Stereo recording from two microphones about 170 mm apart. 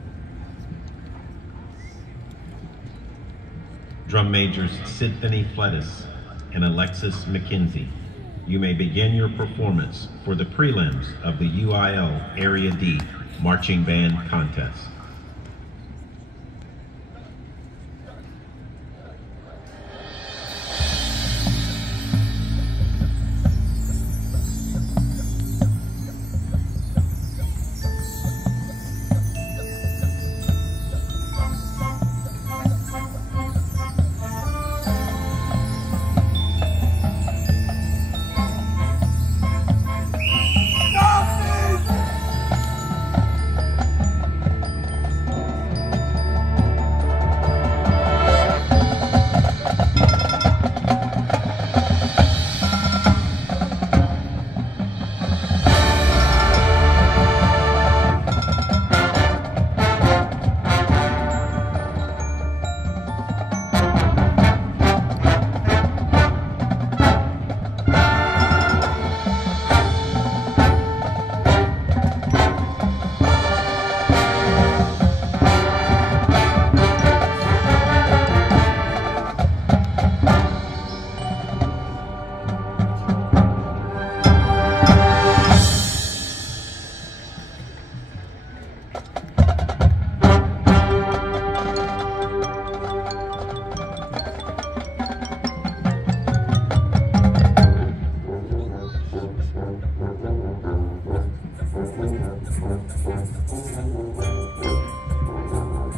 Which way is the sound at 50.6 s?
5° right (ahead or behind).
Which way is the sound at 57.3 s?
25° right (ahead or behind).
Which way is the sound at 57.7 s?
10° right (ahead or behind).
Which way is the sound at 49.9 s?
25° right (ahead or behind).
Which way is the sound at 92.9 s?
10° right (ahead or behind).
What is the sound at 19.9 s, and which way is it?
Music, 10° right (ahead or behind).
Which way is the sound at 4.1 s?
65° left (ahead or behind).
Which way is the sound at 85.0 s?
10° right (ahead or behind).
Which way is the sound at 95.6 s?
5° left (ahead or behind).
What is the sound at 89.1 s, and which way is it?
Music, centre (ahead or behind).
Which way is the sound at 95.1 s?
5° left (ahead or behind).